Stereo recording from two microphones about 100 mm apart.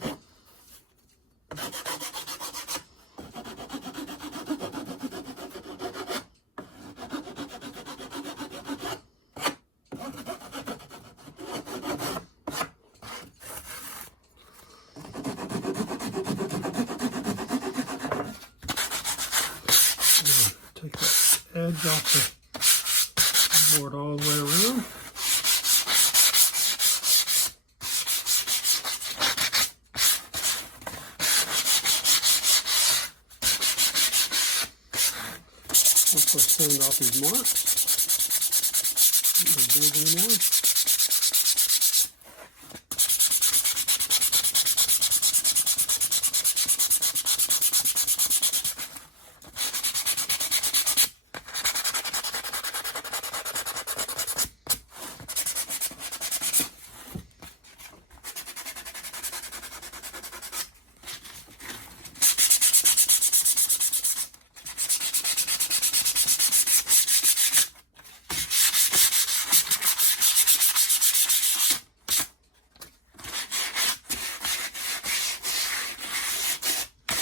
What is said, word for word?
Take that edge off the board all the way around. Also sand off his marks. Not big anymore.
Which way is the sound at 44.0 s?
20° left (ahead or behind).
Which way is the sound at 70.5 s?
Centre (ahead or behind).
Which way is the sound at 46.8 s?
20° left (ahead or behind).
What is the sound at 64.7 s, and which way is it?
Sanding, 15° left (ahead or behind).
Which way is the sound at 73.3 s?
20° left (ahead or behind).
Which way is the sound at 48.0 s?
15° left (ahead or behind).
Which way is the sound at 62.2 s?
20° left (ahead or behind).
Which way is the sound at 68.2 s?
Centre (ahead or behind).